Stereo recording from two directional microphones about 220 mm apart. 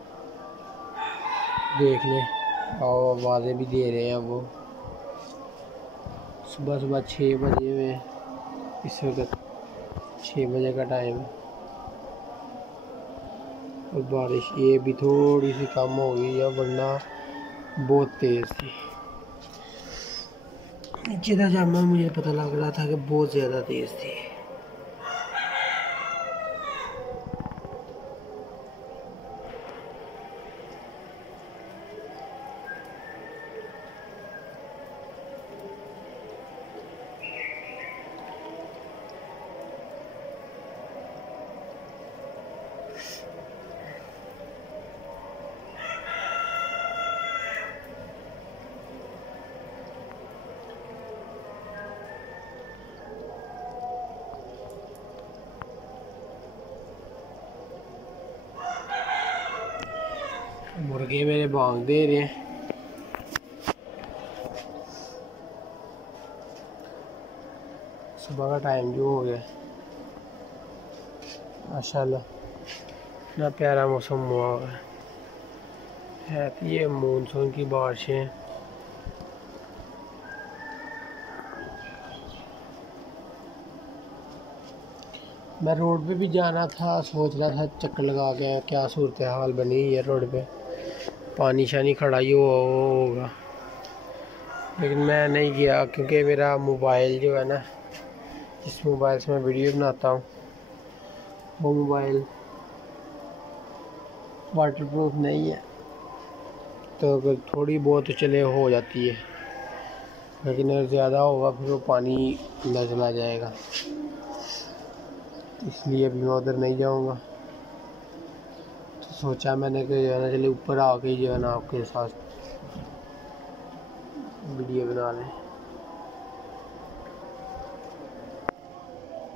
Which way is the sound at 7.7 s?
5° right (ahead or behind).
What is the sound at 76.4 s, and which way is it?
Speech, 5° left (ahead or behind).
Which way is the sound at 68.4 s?
10° right (ahead or behind).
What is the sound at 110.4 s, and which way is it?
Speech, 5° right (ahead or behind).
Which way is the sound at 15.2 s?
10° right (ahead or behind).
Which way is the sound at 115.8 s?
10° right (ahead or behind).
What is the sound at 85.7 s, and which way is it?
Speech, 20° right (ahead or behind).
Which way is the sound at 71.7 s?
15° right (ahead or behind).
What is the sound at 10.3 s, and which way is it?
Speech, 10° right (ahead or behind).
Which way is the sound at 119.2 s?
15° right (ahead or behind).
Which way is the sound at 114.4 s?
15° right (ahead or behind).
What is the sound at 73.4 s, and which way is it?
Speech, 5° right (ahead or behind).